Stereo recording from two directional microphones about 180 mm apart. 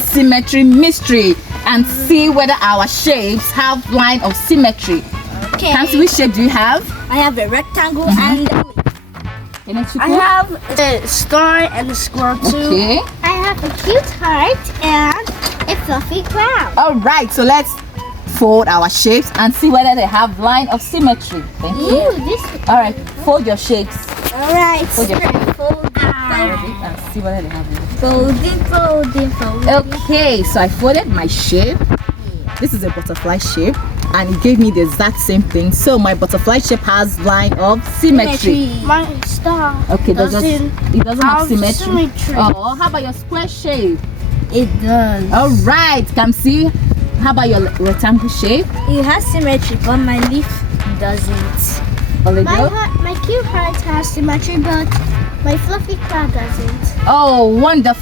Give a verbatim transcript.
symmetry mystery and see whether our shapes have line of symmetry. Okay. Kamsi, which shape do you have? I have a rectangle mm-hmm. and I have a star and a squirrel too. Okay. I have a cute heart and a fluffy cloud. All right, so let's fold our shapes and see whether they have line of symmetry. Thank you. Ooh, this All right, fold your shapes. All right. Fold your shapes. Fold it, fold it and see whether they have line. Fold it, fold it, fold it. Okay, so I folded my shape. Yeah. This is a butterfly shape, and it gave me the exact same thing. So my butterfly shape has line of symmetry. symmetry. My star. Okay, doesn't, doesn't it doesn't have, have symmetry. symmetry. Oh, how about your square shape? It does. All right, Kamsi. How about your rectangle shape? It has symmetry, but my leaf doesn't. My, heart, my cute heart has symmetry, but my fluffy cloud doesn't. Oh, wonderful.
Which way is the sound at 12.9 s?
20° right (ahead or behind).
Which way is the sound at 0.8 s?
5° right (ahead or behind).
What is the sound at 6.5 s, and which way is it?
Speech, 5° right (ahead or behind).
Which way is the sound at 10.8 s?
Centre (ahead or behind).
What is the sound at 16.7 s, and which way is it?
Speech, 15° right (ahead or behind).